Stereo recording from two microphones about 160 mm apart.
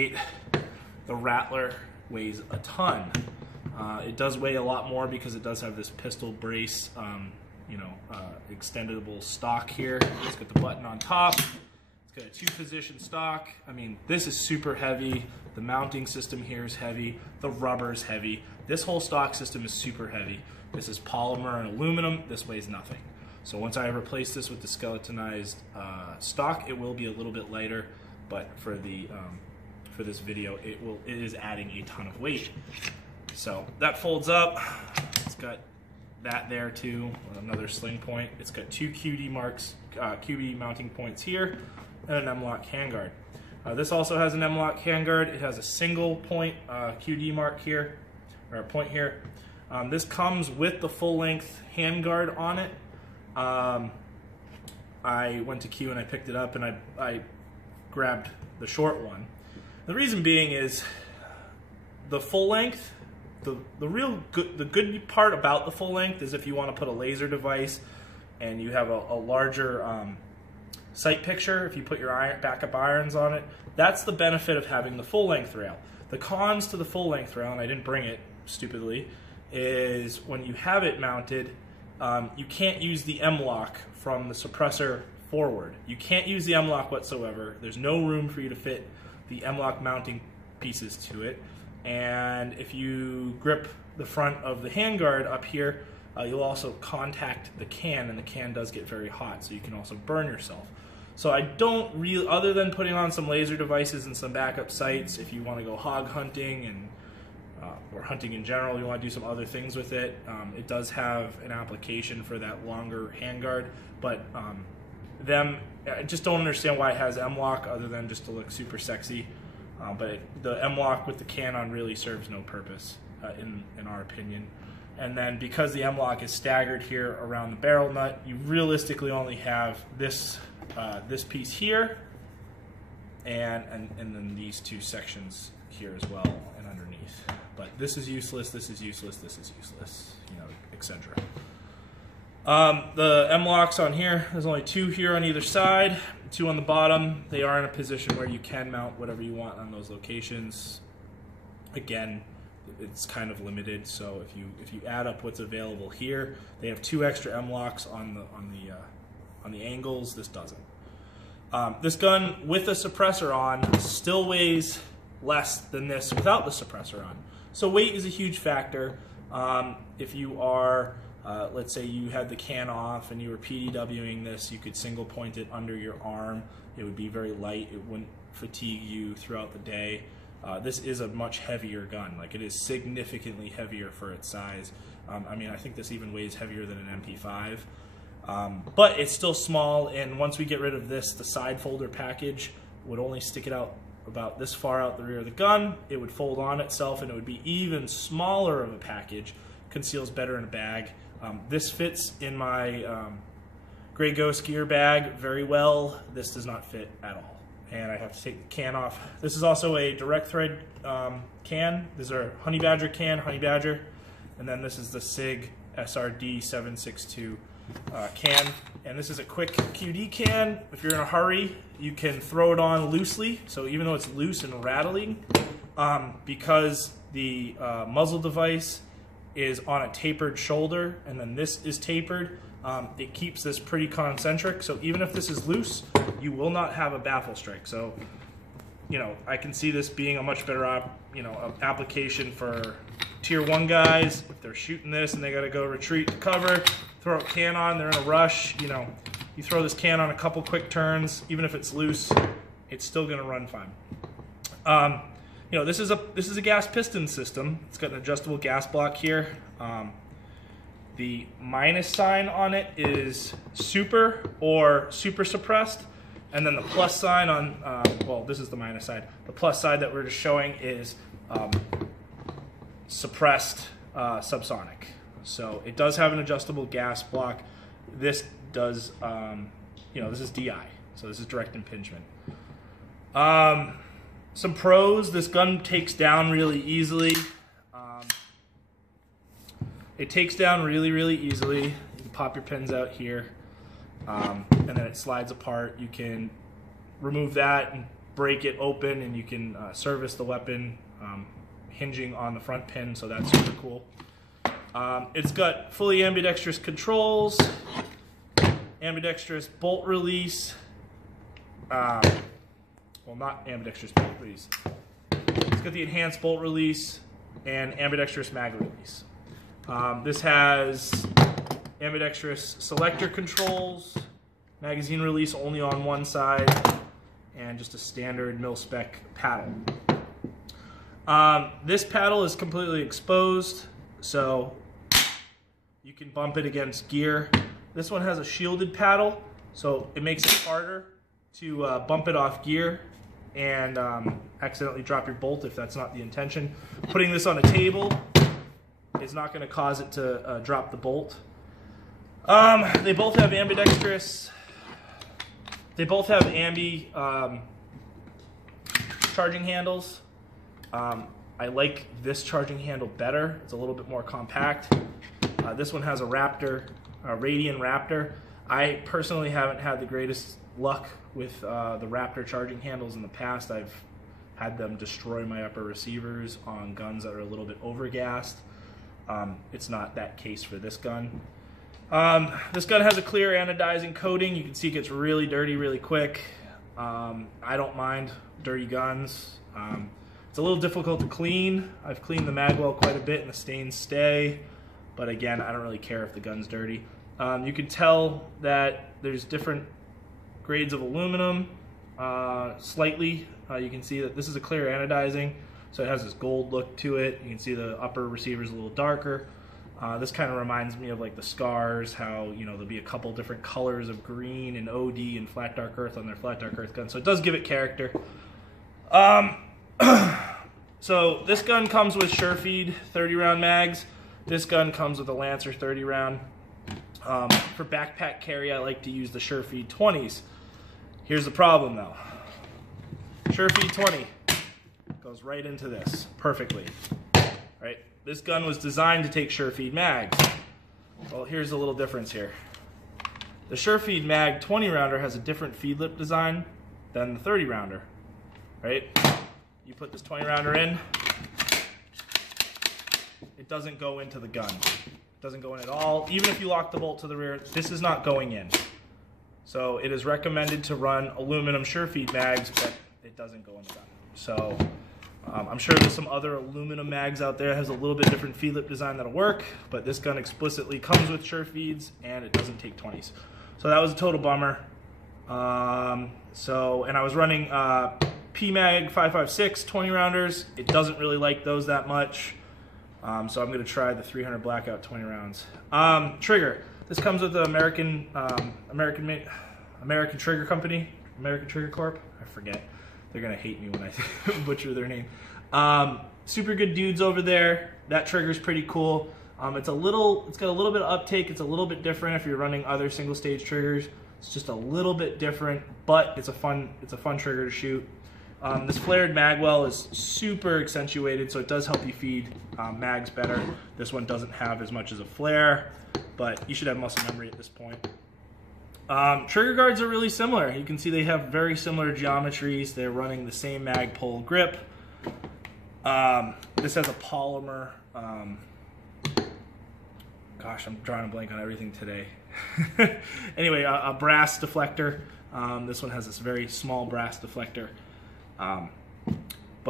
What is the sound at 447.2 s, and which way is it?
Speech, 10° left (ahead or behind).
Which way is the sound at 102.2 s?
20° left (ahead or behind).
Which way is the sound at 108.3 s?
25° left (ahead or behind).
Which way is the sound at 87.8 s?
25° left (ahead or behind).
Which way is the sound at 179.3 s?
15° left (ahead or behind).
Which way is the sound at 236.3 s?
5° right (ahead or behind).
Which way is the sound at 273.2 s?
5° right (ahead or behind).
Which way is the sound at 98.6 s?
15° left (ahead or behind).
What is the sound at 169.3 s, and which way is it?
Speech, centre (ahead or behind).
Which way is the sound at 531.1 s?
20° right (ahead or behind).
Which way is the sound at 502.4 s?
20° left (ahead or behind).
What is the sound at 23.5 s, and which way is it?
Speech, 10° left (ahead or behind).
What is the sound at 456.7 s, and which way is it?
Speech, 20° left (ahead or behind).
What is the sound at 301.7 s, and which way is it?
Speech, centre (ahead or behind).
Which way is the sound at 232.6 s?
Centre (ahead or behind).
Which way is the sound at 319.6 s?
5° left (ahead or behind).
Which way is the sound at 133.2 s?
25° left (ahead or behind).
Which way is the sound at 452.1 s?
10° left (ahead or behind).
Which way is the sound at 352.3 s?
5° left (ahead or behind).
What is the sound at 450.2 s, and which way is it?
Speech, 10° left (ahead or behind).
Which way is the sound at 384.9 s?
5° left (ahead or behind).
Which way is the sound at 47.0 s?
20° left (ahead or behind).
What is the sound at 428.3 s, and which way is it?
Speech, 25° left (ahead or behind).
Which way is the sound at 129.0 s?
35° left (ahead or behind).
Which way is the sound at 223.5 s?
Centre (ahead or behind).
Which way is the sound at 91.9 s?
25° left (ahead or behind).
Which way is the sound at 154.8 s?
20° left (ahead or behind).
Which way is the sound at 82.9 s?
30° left (ahead or behind).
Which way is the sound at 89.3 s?
25° left (ahead or behind).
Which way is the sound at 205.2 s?
10° left (ahead or behind).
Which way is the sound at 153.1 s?
10° left (ahead or behind).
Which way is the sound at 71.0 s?
20° left (ahead or behind).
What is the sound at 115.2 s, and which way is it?
Speech, 25° left (ahead or behind).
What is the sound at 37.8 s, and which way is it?
A man's voice, 20° left (ahead or behind).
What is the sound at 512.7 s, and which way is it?
Speech, 15° left (ahead or behind).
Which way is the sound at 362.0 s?
Centre (ahead or behind).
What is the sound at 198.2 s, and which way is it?
A man's voice, centre (ahead or behind).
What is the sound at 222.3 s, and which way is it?
Speech, 15° left (ahead or behind).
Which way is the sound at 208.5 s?
Centre (ahead or behind).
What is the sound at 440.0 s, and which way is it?
Speech, 25° left (ahead or behind).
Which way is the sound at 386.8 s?
Centre (ahead or behind).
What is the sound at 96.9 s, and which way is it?
Speech, 20° left (ahead or behind).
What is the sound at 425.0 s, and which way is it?
Speech, centre (ahead or behind).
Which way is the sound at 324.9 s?
5° right (ahead or behind).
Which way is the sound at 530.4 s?
5° right (ahead or behind).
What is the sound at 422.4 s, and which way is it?
Speech, 20° left (ahead or behind).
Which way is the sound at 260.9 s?
Centre (ahead or behind).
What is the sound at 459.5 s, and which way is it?
Speech, 5° left (ahead or behind).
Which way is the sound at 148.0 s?
10° left (ahead or behind).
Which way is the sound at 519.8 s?
5° left (ahead or behind).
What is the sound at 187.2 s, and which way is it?
Speech, centre (ahead or behind).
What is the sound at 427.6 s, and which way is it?
Speech, 5° left (ahead or behind).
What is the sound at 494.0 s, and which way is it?
Speech, 10° left (ahead or behind).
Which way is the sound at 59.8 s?
20° left (ahead or behind).